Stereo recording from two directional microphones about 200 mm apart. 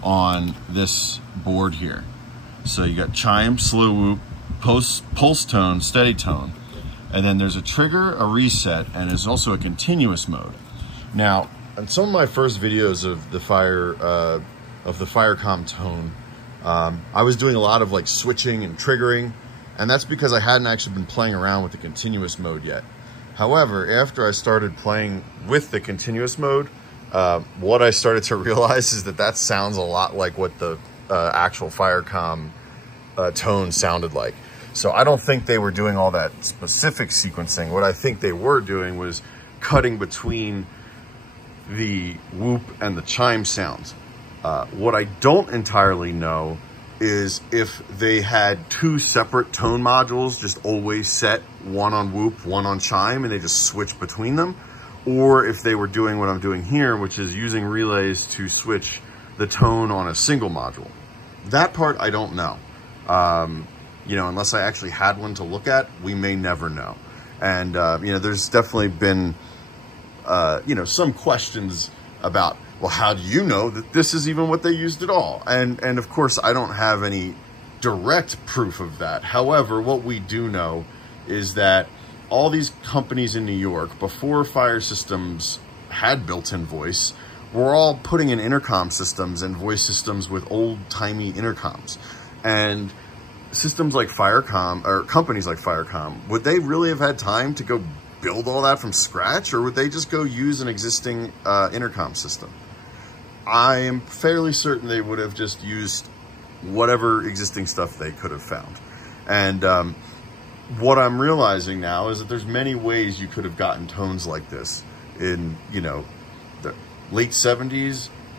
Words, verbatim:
on this board here. So you got chime, slow whoop, pulse, pulse tone, steady tone. And then there's a trigger, a reset, and there's also a continuous mode. Now, in some of my first videos of the fire, uh, of the Firecom Tone, um, I was doing a lot of like switching and triggering, and that's because I hadn't actually been playing around with the continuous mode yet. However, after I started playing with the continuous mode, uh, what I started to realize is that that sounds a lot like what the uh, actual Firecom uh, Tone sounded like. So I don't think they were doing all that specific sequencing. What I think they were doing was cutting between the whoop and the chime sounds. Uh, what I don't entirely know is if they had two separate tone modules just always set, one on whoop, one on chime, and they just switch between them, or if they were doing what I'm doing here, which is using relays to switch the tone on a single module. That part I don't know. Um, you know, unless I actually had one to look at, we may never know. And, uh, you know, there's definitely been, uh, you know, some questions about, well, how do you know that this is even what they used at all? And, and of course, I don't have any direct proof of that. However, what we do know is that all these companies in New York, before Fire Systems had built-in voice, were all putting in intercom systems and voice systems with old-timey intercoms. And systems like Firecom, or companies like Firecom, would they really have had time to go build all that from scratch, or would they just go use an existing uh, intercom system? I am fairly certain they would have just used whatever existing stuff they could have found. And um, what I'm realizing now is that there's many ways you could have gotten tones like this in, you know, the late seventies,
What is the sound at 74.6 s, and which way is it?
Speech, 20° left (ahead or behind).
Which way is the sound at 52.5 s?
20° left (ahead or behind).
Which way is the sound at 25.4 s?
Centre (ahead or behind).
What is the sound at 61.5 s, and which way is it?
Speech, 20° left (ahead or behind).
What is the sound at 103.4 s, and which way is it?
Speech, 15° left (ahead or behind).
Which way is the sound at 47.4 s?
20° left (ahead or behind).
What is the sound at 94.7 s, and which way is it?
Speech, 15° left (ahead or behind).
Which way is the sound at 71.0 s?
30° left (ahead or behind).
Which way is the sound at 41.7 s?
10° left (ahead or behind).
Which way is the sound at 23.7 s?
25° right (ahead or behind).